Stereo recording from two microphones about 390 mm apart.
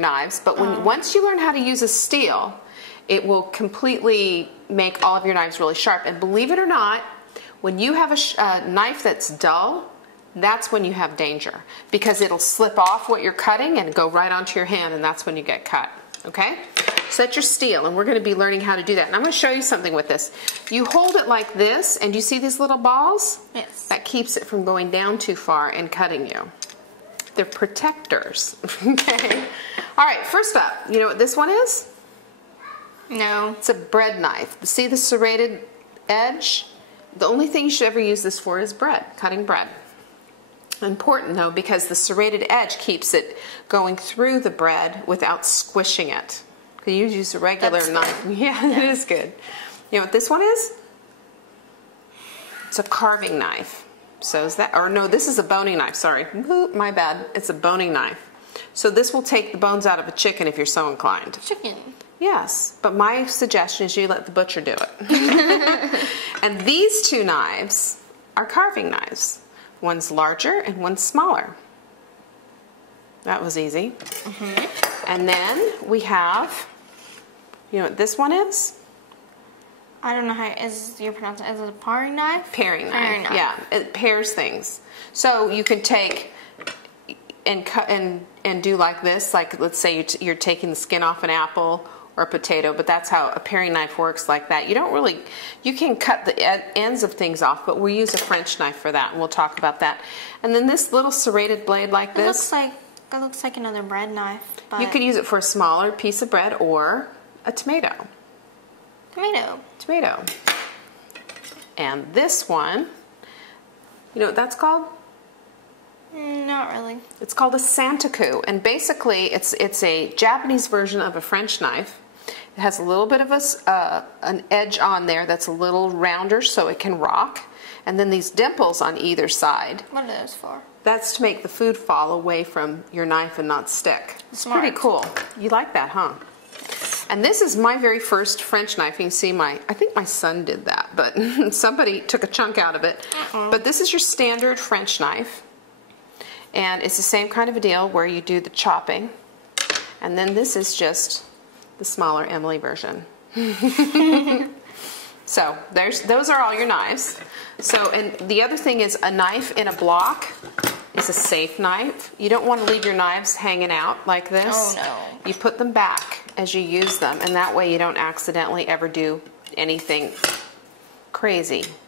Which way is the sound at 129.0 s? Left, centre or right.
Left.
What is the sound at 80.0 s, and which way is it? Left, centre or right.
A woman's voice, right.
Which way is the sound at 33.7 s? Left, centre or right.
Left.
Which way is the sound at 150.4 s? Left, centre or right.
Left.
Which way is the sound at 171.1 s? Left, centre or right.
Left.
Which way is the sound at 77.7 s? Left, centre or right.
Left.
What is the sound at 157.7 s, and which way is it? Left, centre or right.
Cutlery, left.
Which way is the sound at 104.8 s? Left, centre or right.
Left.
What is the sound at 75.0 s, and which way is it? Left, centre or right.
A woman's voice, left.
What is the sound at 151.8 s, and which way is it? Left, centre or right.
Speech, left.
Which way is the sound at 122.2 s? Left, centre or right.
Left.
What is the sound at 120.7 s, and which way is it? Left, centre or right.
A woman's voice, left.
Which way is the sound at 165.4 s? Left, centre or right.
Left.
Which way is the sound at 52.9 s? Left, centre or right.
Left.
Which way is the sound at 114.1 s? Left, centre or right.
Left.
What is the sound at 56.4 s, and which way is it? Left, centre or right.
Speech, left.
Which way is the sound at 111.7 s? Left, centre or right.
Left.